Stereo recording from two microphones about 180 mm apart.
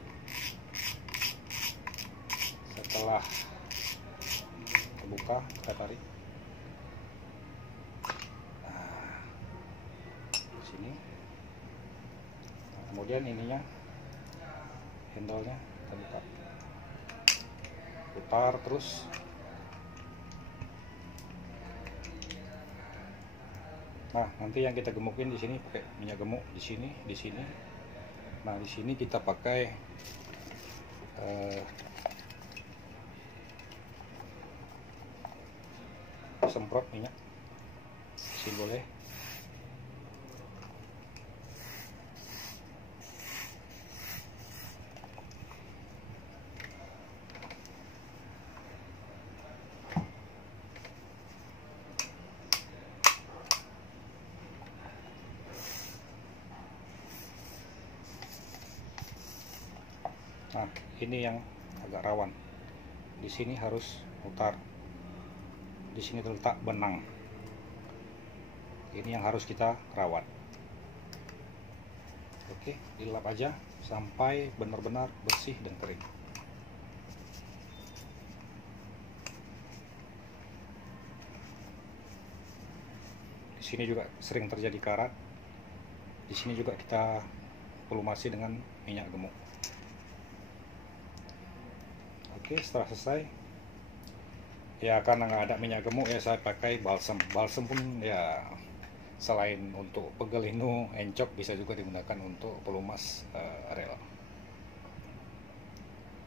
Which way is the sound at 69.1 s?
35° left (ahead or behind).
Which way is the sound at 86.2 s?
35° left (ahead or behind).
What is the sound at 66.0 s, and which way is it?
Speech, 35° left (ahead or behind).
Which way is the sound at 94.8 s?
45° left (ahead or behind).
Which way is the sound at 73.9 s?
35° left (ahead or behind).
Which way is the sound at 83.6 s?
40° left (ahead or behind).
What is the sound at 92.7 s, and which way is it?
Speech, 35° left (ahead or behind).